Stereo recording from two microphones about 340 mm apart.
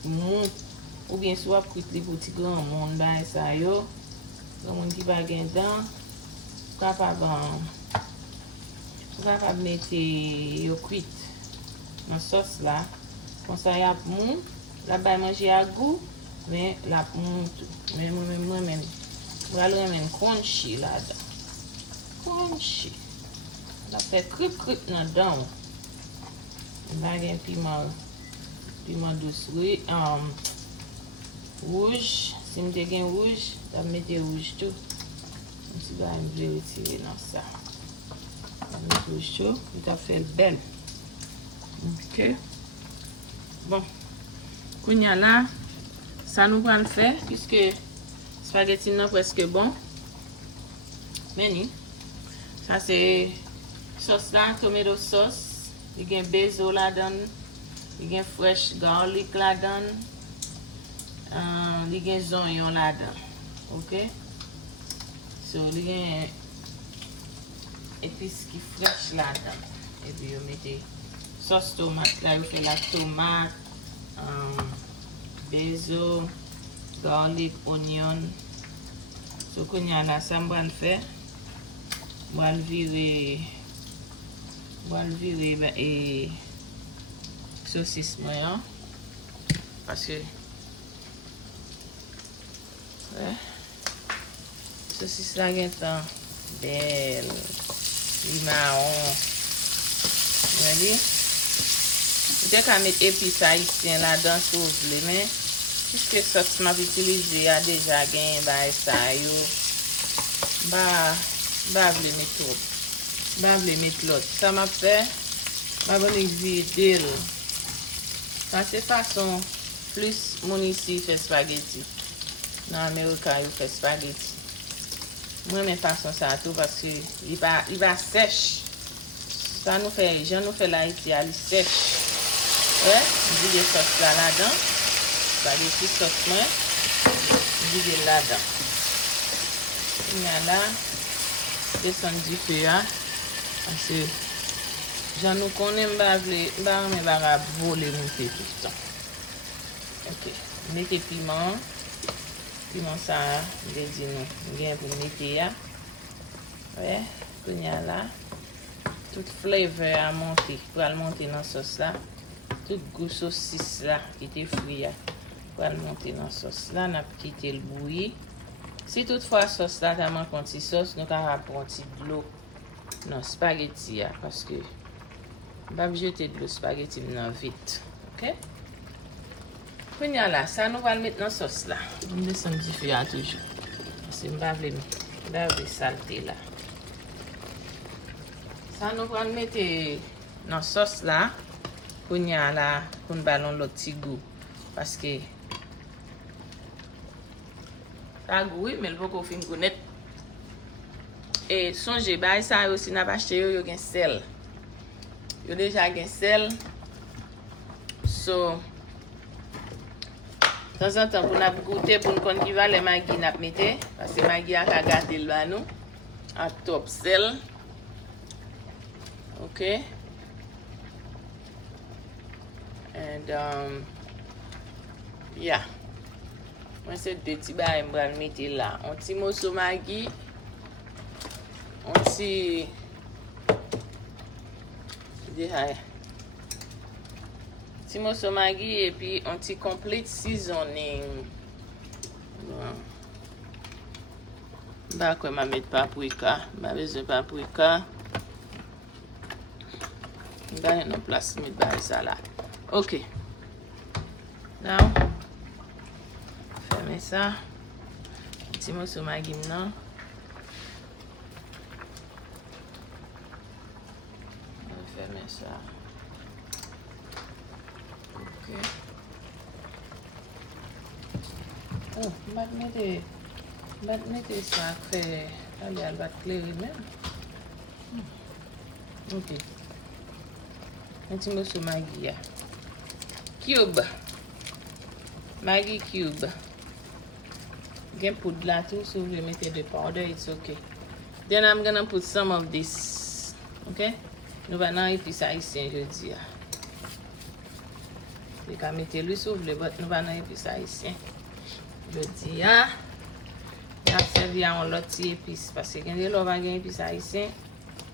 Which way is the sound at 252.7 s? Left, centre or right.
Centre.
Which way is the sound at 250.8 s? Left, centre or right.
Centre.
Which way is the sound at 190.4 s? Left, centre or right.
Centre.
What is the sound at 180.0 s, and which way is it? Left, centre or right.
A woman's voice, centre.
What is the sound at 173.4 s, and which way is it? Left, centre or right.
Speech, centre.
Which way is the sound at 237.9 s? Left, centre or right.
Centre.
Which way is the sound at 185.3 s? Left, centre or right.
Centre.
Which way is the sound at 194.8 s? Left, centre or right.
Centre.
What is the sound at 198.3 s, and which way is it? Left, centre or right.
Speech, centre.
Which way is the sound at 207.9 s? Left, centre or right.
Centre.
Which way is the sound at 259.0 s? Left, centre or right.
Centre.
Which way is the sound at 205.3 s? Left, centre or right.
Centre.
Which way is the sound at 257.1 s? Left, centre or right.
Centre.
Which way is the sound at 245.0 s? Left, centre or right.
Centre.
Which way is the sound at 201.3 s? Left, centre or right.
Centre.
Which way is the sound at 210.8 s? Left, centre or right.
Centre.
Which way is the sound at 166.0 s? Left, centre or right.
Centre.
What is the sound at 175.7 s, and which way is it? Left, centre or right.
Speech, centre.